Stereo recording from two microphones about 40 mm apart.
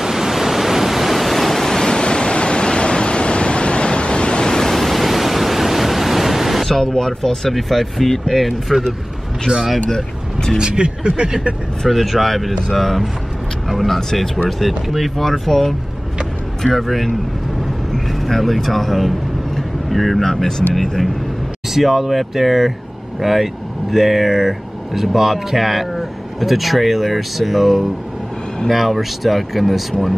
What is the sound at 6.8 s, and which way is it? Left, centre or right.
Speech, centre.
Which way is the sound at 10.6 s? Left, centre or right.
Right.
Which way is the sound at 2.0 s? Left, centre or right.
Left.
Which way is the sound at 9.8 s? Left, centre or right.
Centre.